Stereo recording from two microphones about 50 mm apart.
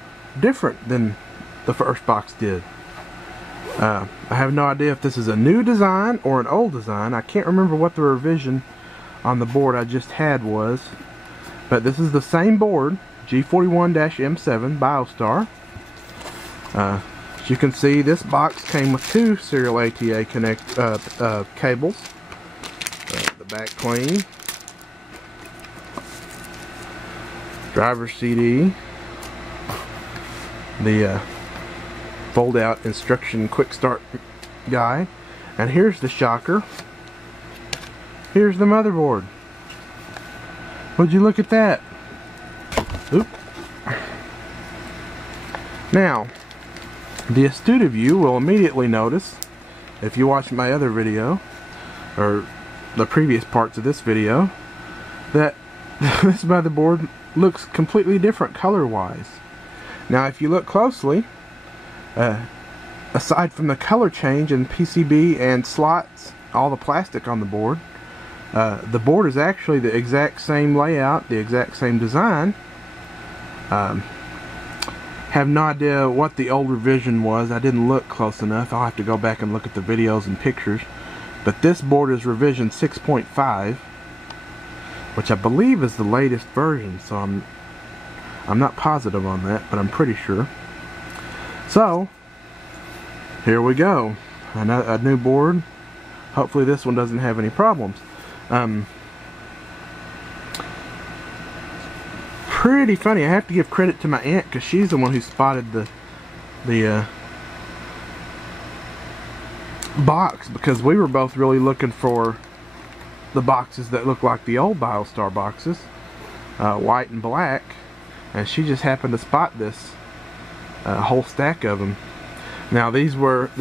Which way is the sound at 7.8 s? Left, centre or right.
Right.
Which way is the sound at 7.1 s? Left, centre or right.
Right.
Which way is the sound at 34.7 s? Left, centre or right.
Right.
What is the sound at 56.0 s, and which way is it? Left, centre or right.
Speech, right.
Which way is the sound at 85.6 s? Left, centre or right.
Right.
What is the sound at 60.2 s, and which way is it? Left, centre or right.
A man's voice, right.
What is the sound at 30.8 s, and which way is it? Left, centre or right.
Speech, right.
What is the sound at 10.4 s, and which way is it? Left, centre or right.
Speech, centre.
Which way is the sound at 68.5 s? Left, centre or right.
Right.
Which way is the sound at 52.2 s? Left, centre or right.
Centre.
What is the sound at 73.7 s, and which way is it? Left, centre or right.
Speech, right.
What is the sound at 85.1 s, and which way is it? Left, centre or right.
Speech, right.